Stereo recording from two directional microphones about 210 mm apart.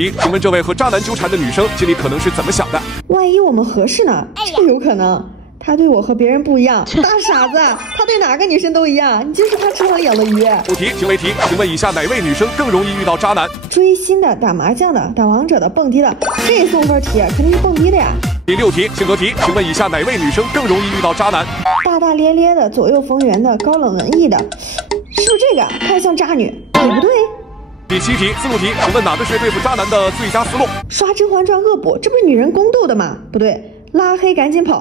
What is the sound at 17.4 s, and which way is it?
Music, centre (ahead or behind).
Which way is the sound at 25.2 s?
35° right (ahead or behind).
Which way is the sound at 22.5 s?
35° right (ahead or behind).